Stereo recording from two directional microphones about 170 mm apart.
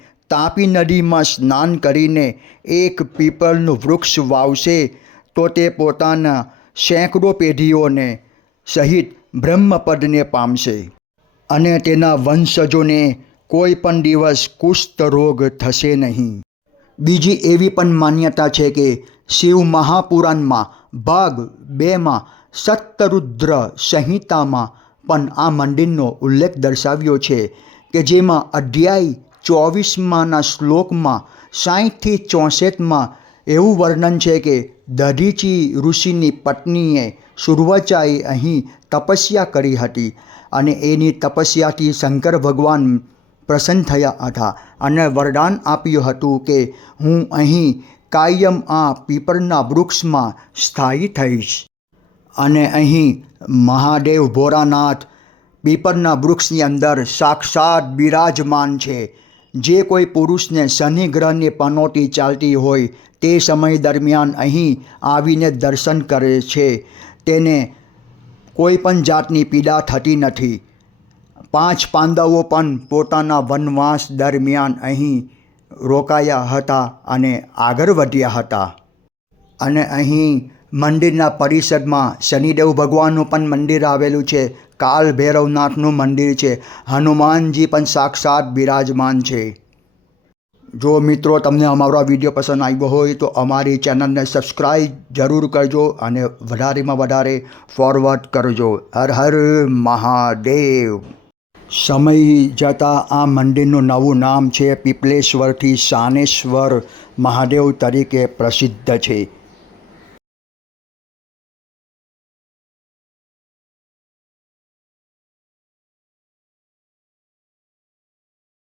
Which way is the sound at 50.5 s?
10° left (ahead or behind).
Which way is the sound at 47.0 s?
10° left (ahead or behind).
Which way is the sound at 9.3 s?
25° left (ahead or behind).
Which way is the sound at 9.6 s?
40° left (ahead or behind).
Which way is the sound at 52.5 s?
40° left (ahead or behind).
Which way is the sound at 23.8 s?
25° left (ahead or behind).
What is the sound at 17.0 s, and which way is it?
Speech, 25° left (ahead or behind).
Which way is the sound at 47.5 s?
20° left (ahead or behind).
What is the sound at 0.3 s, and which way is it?
A man's voice, 40° left (ahead or behind).